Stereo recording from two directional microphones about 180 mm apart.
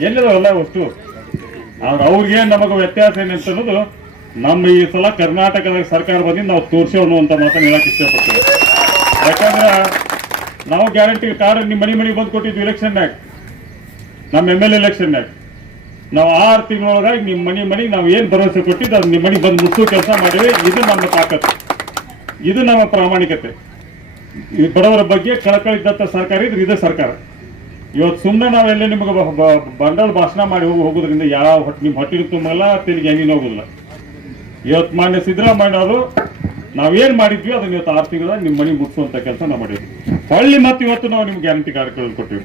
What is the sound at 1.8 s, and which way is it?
Speech, 50° right (ahead or behind).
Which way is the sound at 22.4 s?
50° right (ahead or behind).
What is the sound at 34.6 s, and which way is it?
Speech, 45° right (ahead or behind).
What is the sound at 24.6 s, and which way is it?
Speech, 45° right (ahead or behind).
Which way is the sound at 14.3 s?
50° right (ahead or behind).